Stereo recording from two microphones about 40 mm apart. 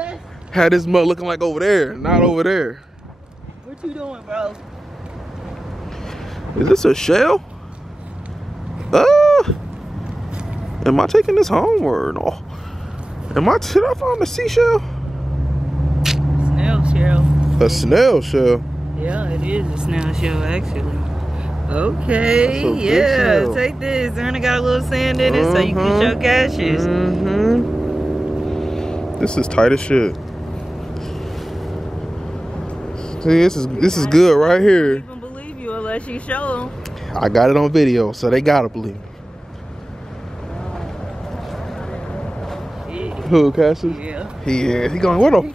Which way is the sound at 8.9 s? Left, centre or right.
Centre.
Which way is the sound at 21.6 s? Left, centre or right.
Right.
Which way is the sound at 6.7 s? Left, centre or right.
Centre.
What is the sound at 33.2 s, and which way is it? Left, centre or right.
Speech, centre.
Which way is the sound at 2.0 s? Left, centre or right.
Centre.